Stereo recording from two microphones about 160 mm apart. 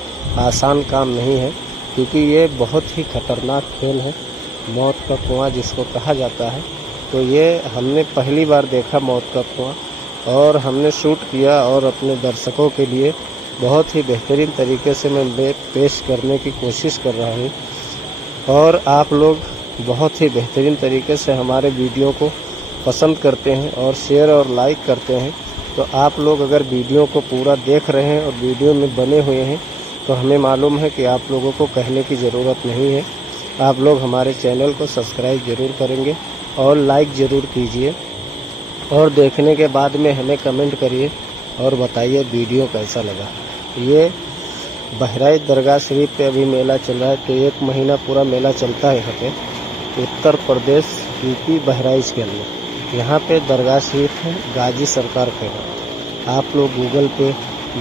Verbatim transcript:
आसान काम नहीं है, क्योंकि ये बहुत ही खतरनाक खेल है, मौत का कुआं जिसको कहा जाता है। तो ये हमने पहली बार देखा मौत का कुआं, और हमने शूट किया और अपने दर्शकों के लिए बहुत ही बेहतरीन तरीके से मैं पेश करने की कोशिश कर रहा हूँ। और आप लोग बहुत ही बेहतरीन तरीके से हमारे वीडियो को पसंद करते हैं और शेयर और लाइक करते हैं। तो आप लोग अगर वीडियो को पूरा देख रहे हैं और वीडियो में बने हुए हैं तो हमें मालूम है कि आप लोगों को कहने की ज़रूरत नहीं है। आप लोग हमारे चैनल को सब्सक्राइब ज़रूर करेंगे और लाइक ज़रूर कीजिए, और देखने के बाद में हमें कमेंट करिए और बताइए वीडियो कैसा लगा। ये बहराइच दरगाह शरीफ पे अभी मेला चल रहा है, तो एक महीना पूरा मेला चलता है यहाँ पे, उत्तर प्रदेश यूपी बहराइच के अंदर। यहाँ पे दरगाह शरीफ है गाजी सरकार के। आप लोग गूगल पे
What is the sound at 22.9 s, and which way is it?
Speech, 15° right (ahead or behind).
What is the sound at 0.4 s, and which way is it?
Speech, 20° right (ahead or behind).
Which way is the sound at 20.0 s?
15° right (ahead or behind).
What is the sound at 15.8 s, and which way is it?
Speech, 15° right (ahead or behind).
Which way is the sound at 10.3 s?
20° right (ahead or behind).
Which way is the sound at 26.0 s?
15° right (ahead or behind).